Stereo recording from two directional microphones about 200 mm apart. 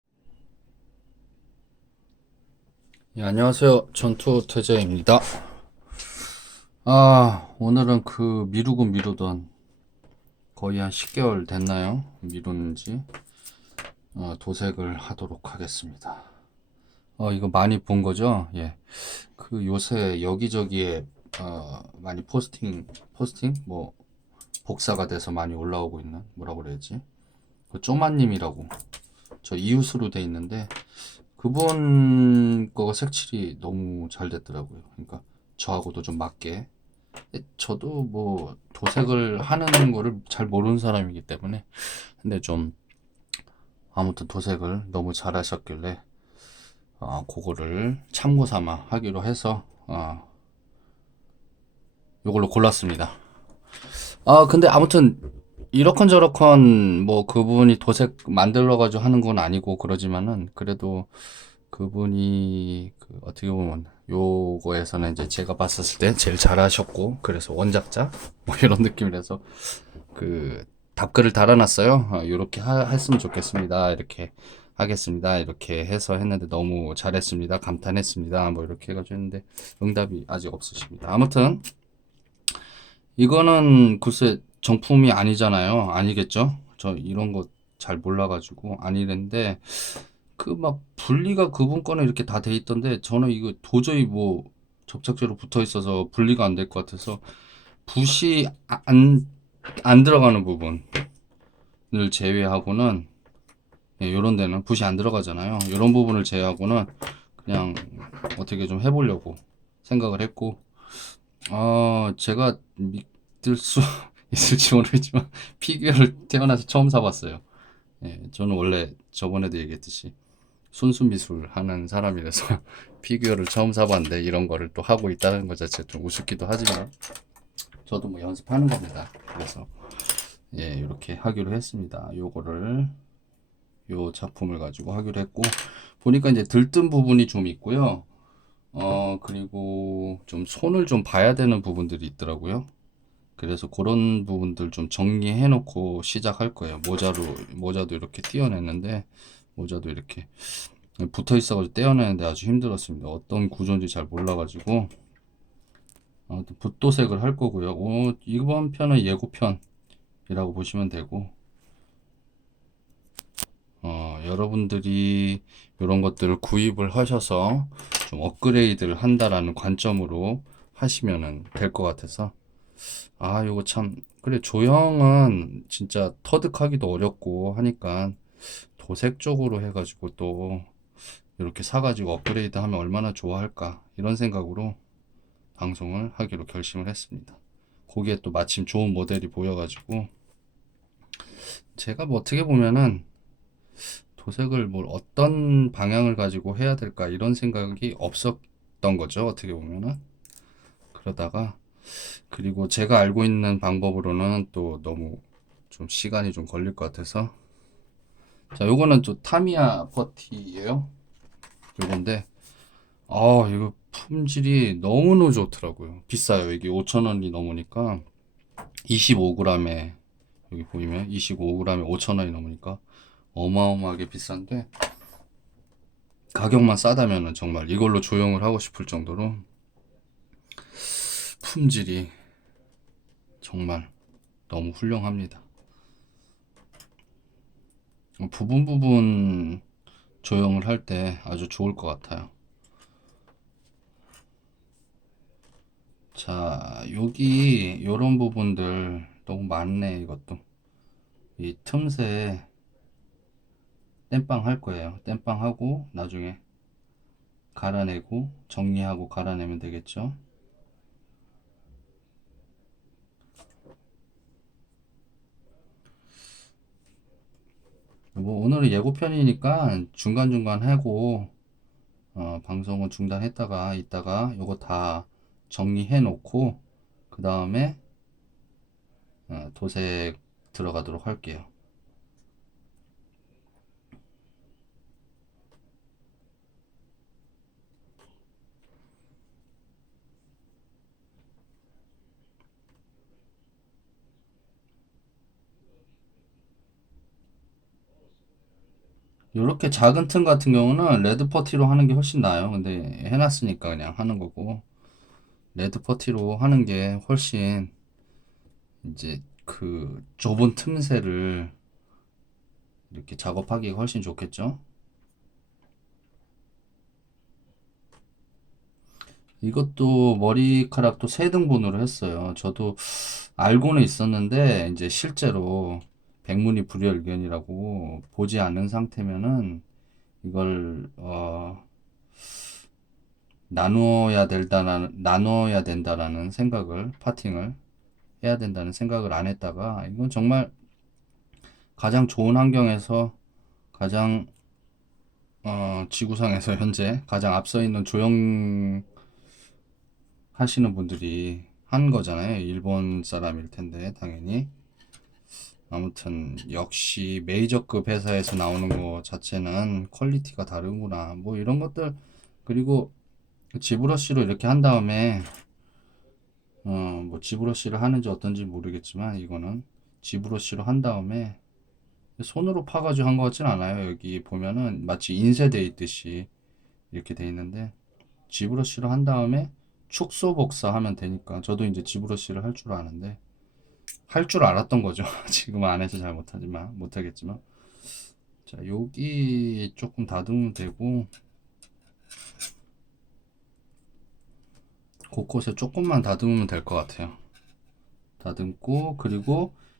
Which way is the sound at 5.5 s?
10° right (ahead or behind).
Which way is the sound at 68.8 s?
25° right (ahead or behind).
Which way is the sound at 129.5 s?
35° right (ahead or behind).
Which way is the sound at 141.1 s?
35° right (ahead or behind).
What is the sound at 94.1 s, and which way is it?
Speech, 35° right (ahead or behind).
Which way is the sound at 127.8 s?
50° right (ahead or behind).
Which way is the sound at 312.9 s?
40° right (ahead or behind).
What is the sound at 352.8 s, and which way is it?
Speech, 40° right (ahead or behind).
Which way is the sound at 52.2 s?
25° right (ahead or behind).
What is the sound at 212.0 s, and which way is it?
Speech, 40° right (ahead or behind).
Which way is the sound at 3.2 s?
10° right (ahead or behind).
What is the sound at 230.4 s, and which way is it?
Gasp, 50° right (ahead or behind).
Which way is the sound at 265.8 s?
45° right (ahead or behind).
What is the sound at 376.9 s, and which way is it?
Speech, 40° right (ahead or behind).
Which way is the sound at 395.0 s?
40° right (ahead or behind).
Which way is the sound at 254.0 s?
35° right (ahead or behind).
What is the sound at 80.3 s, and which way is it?
Speech, 25° right (ahead or behind).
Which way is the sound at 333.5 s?
40° right (ahead or behind).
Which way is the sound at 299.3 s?
40° right (ahead or behind).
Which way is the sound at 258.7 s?
35° right (ahead or behind).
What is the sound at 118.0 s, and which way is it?
Speech, 35° right (ahead or behind).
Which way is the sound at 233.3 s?
45° right (ahead or behind).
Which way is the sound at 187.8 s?
40° right (ahead or behind).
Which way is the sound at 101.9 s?
30° right (ahead or behind).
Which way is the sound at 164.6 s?
35° right (ahead or behind).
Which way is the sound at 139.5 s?
55° right (ahead or behind).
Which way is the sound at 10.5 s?
10° right (ahead or behind).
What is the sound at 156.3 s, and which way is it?
Speech, 35° right (ahead or behind).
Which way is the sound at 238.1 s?
40° right (ahead or behind).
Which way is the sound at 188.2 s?
40° right (ahead or behind).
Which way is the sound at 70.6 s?
45° right (ahead or behind).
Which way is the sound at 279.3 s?
40° right (ahead or behind).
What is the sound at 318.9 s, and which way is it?
Speech, 40° right (ahead or behind).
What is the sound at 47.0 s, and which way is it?
Speech, 25° right (ahead or behind).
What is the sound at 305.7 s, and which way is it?
Speech, 40° right (ahead or behind).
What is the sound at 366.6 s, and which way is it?
Speech, 40° right (ahead or behind).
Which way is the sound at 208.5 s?
40° right (ahead or behind).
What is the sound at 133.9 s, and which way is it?
Speech, 40° right (ahead or behind).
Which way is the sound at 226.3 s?
40° right (ahead or behind).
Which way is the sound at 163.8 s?
35° right (ahead or behind).